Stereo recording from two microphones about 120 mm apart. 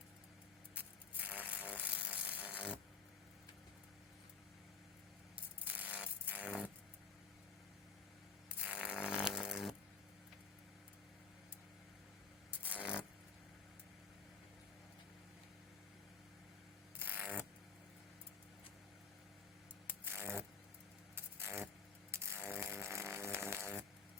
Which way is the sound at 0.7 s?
15° right (ahead or behind).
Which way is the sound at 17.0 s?
15° right (ahead or behind).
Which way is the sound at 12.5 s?
15° right (ahead or behind).